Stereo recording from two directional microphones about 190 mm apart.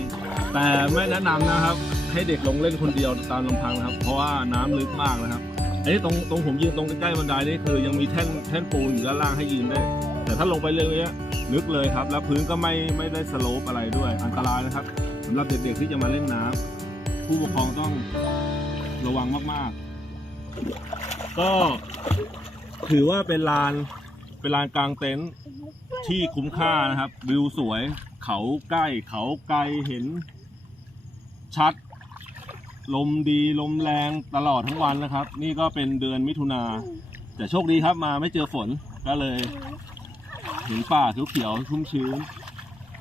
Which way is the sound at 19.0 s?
40° left (ahead or behind).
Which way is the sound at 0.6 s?
5° right (ahead or behind).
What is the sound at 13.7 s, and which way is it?
Music, 15° left (ahead or behind).